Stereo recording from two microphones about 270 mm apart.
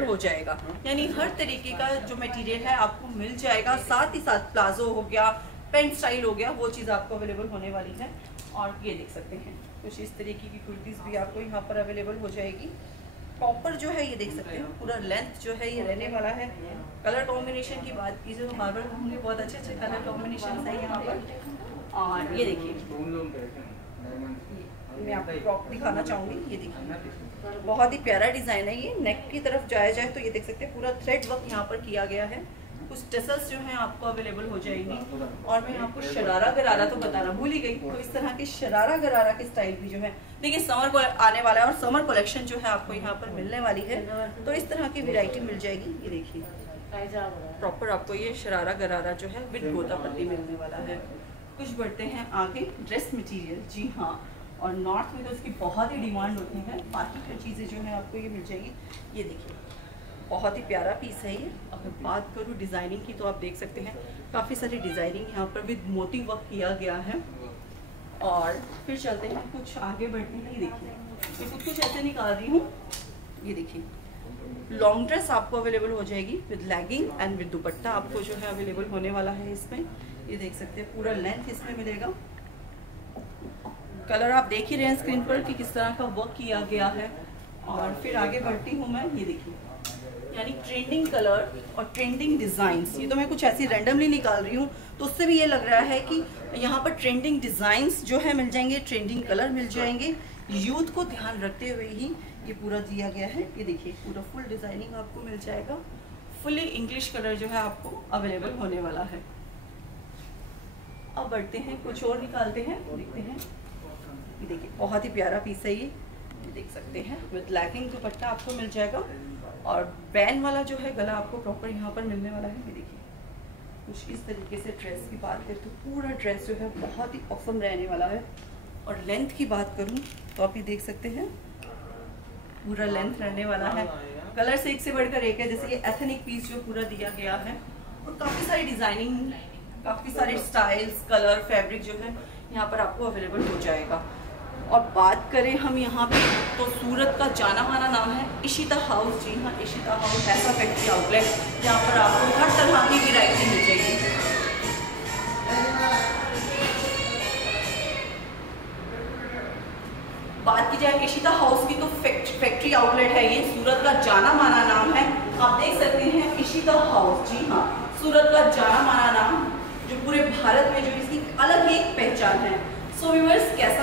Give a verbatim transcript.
हो जाएगा, यानी हर तरीके का जो मटेरियल है आपको मिल जाएगा। साथ ही साथ प्लाजो हो गया, पेंट स्टाइल हो गया, वो चीज़ आपको अवेलेबल होने वाली है। और ये देख सकते हैं कुछ इस तरीके की कुर्तीज़ भी आपको यहाँ पर अवेलेबल हो जाएगी। प्रॉपर जो है ये देख सकते हैं पूरा लेंथ जो है ये रहने वाला है। कलर कॉम्बिनेशन की बात कीजिए तो मार्बल होंगे बहुत अच्छे अच्छे कलर कॉम्बिनेशन है यहाँ पर। और ये देखिए मैं आपको प्रॉप दिखाना चाहूँगी, ये देखिए बहुत ही प्यारा डिज़ाइन है ये। नेक की तरफ जाया जाए तो ये देख सकते हैं पूरा थ्रेड वर्क यहाँ पर किया गया है। कुछ टसल्स जो हैं आपको अवेलेबल हो जाएंगी। और मैं आपको शरारा गरारा तो बताना भूल ही गई, तो इस तरह के शरारा गरारा के स्टाइल भी जो है देखिए समर को आने वाला है और समर कलेक्शन जो है आपको यहाँ पर मिलने वाली है। तो इस तरह की वैरायटी मिल जाएगी। ये देखिए प्रॉपर आपको ये शरारा गरारा जो है विद गोता पत्ती मिलने वाला है। कुछ बढ़ते हैं आगे ड्रेस मटीरियल। जी हाँ, और नॉर्थ में तो इसकी बहुत ही डिमांड होती है। बाकी की चीज़ें जो है आपको ये मिल जाएगी। ये देखिए बहुत ही प्यारा पीस है ये। अगर बात करूँ डिज़ाइनिंग की तो आप देख सकते हैं काफ़ी सारी डिज़ाइनिंग यहाँ पर विद मोती वर्क किया गया है। और फिर चलते हैं कुछ आगे बढ़ते हैं। ये देखिए मैं कुछ कुछ ऐसे निकाल रही हूँ। ये देखिए लॉन्ग ड्रेस आपको अवेलेबल हो जाएगी विद लेगिंग एंड विद दुपट्टा आपको जो है अवेलेबल होने वाला है इसमें। ये देख सकते हैं पूरा लेंथ इसमें मिलेगा। कलर आप देख ही रहे हैं स्क्रीन पर कि किस तरह का वर्क किया गया है। और फिर आगे बढ़ती हूँ मैं। ये देखिए यानी ट्रेंडिंग कलर और ट्रेंडिंग डिज़ाइंस, ये तो मैं कुछ ऐसी रैंडमली निकाल रही हूँ तो उससे भी ये लग रहा है कि यहाँ पर ट्रेंडिंग डिज़ाइंस जो है मिल जाएंगे, ट्रेंडिंग कलर मिल जाएंगे। यूथ को ध्यान रखते हुए ही ये पूरा दिया गया है। ये देखिए पूरा फुल डिज़ाइनिंग आपको मिल जाएगा। फुली इंग्लिश कलर जो है आपको अवेलेबल होने वाला है। अब बढ़ते हैं कुछ और निकालते हैं, देखते हैं। ये देखिए बहुत ही प्यारा पीस है ये, ये देख सकते हैं विद लैगिंग दुपट्टा आपको मिल जाएगा। और बैन वाला जो है गला आपको प्रॉपर यहाँ पर मिलने वाला है। ये देखिए कुछ इस तरीके से ड्रेस की बात करें तो पूरा ड्रेस जो है बहुत ही ऑसम रहने वाला है। और लेंथ की बात करूँ तो आप ये देख सकते हैं पूरा लेंथ रहने वाला है। कलर से एक से बढ़कर एक है, जैसे ये एथनिक पीस जो पूरा दिया गया है। और काफ़ी सारी डिज़ाइनिंग, काफ़ी सारे स्टाइल्स, कलर, फैब्रिक जो है यहाँ पर आपको अवेलेबल हो जाएगा। और बात करें हम यहाँ पे तो सूरत का जाना माना नाम है इशिता हाउस। जी हाँ, इशिता हाउस ऐसा फैक्ट्री आउटलेट जहाँ पर आपको हर तरह की वैरायटी मिल जाएगी। बात की जाए इशिता हाउस की तो फैक्ट्री आउटलेट है ये, सूरत का जाना माना नाम है। आप देख सकते हैं इशिता हाउस। जी हाँ, सूरत का जाना माना नाम जो पूरे भारत में जो इसकी अलग ही एक पहचान है। सो व्यूअर्स कैसा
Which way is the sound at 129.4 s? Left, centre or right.
Centre.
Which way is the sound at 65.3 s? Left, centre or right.
Centre.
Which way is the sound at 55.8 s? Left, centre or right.
Centre.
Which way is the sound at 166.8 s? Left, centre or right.
Left.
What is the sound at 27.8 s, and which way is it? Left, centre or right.
A woman's voice, centre.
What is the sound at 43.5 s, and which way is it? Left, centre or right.
A woman's voice, centre.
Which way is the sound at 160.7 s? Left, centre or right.
Centre.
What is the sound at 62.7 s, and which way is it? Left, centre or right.
A woman's voice, centre.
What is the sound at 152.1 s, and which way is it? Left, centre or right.
Music, centre.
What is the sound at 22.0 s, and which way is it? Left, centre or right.
A woman's voice, centre.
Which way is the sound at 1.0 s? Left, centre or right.
Centre.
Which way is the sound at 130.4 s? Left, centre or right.
Centre.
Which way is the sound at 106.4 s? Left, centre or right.
Centre.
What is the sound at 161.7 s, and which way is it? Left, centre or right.
A woman's voice, centre.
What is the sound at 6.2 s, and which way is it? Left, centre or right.
A woman's voice, centre.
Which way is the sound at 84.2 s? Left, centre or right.
Centre.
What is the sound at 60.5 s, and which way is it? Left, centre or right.
A woman's voice, centre.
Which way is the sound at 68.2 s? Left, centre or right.
Centre.